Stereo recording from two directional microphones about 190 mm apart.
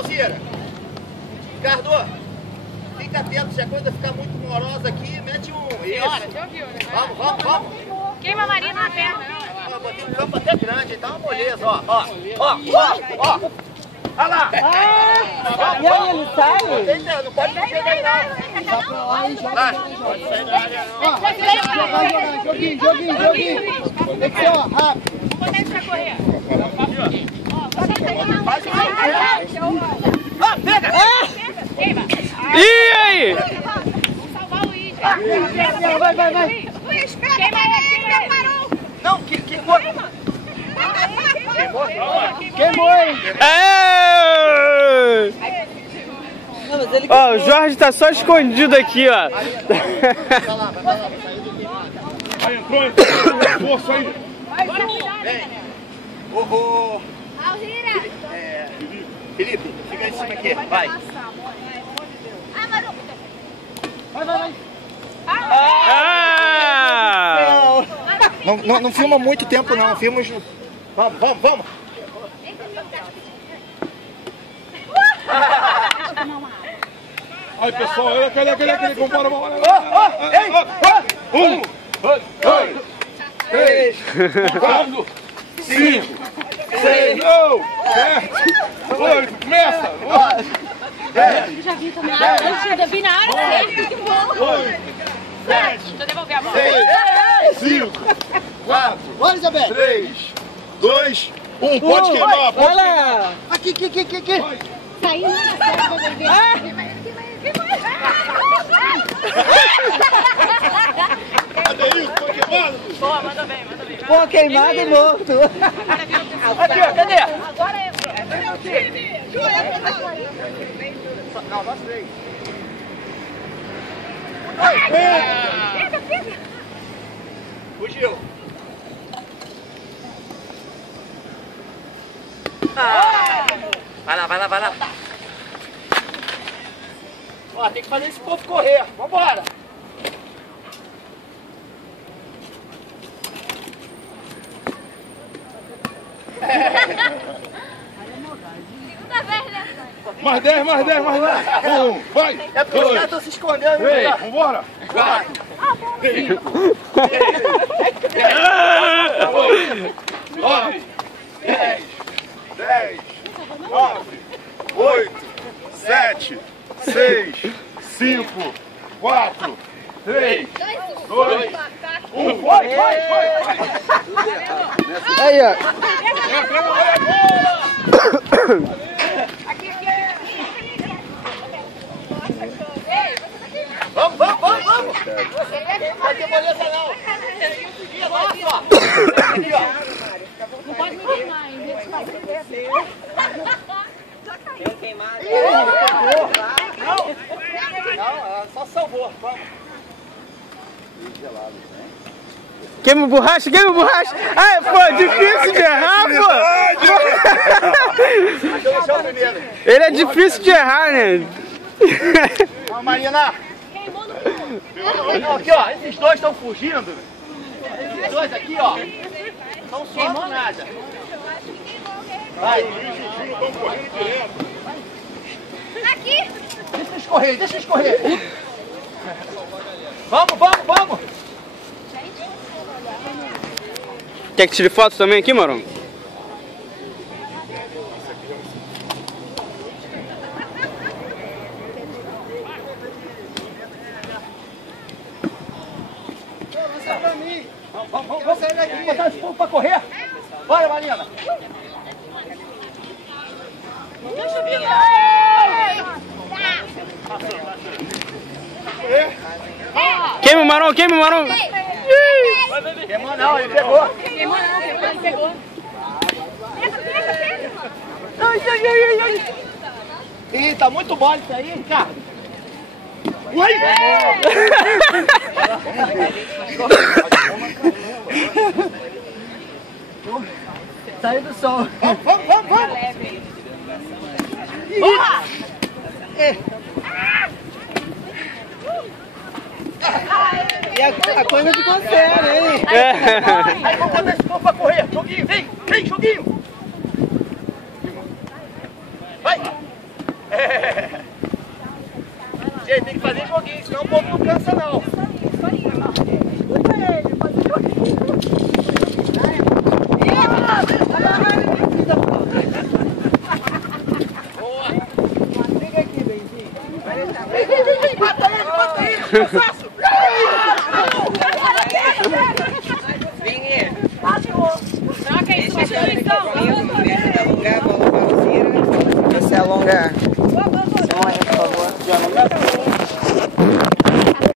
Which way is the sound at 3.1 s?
50° right (ahead or behind).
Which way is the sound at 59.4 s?
50° right (ahead or behind).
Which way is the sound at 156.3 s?
15° left (ahead or behind).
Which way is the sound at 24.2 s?
45° left (ahead or behind).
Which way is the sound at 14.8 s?
40° left (ahead or behind).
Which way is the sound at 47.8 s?
10° left (ahead or behind).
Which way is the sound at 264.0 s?
50° left (ahead or behind).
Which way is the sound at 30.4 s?
20° left (ahead or behind).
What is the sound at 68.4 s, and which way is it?
Speech, 50° right (ahead or behind).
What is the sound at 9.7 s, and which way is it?
Speech, 45° right (ahead or behind).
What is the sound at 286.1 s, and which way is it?
Speech, 45° left (ahead or behind).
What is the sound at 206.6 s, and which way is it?
Speech, 35° right (ahead or behind).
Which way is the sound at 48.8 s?
5° right (ahead or behind).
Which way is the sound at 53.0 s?
10° right (ahead or behind).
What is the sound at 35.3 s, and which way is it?
Speech, 35° left (ahead or behind).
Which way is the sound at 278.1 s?
35° right (ahead or behind).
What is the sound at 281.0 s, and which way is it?
Speech, 20° right (ahead or behind).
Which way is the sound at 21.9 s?
40° left (ahead or behind).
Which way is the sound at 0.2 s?
50° right (ahead or behind).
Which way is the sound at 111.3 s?
40° left (ahead or behind).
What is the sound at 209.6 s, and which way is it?
Speech, centre (ahead or behind).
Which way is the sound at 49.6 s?
10° left (ahead or behind).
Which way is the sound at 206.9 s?
15° right (ahead or behind).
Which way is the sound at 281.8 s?
50° right (ahead or behind).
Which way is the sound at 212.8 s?
15° left (ahead or behind).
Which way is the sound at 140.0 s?
40° left (ahead or behind).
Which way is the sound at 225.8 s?
40° left (ahead or behind).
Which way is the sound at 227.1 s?
20° right (ahead or behind).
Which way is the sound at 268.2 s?
10° left (ahead or behind).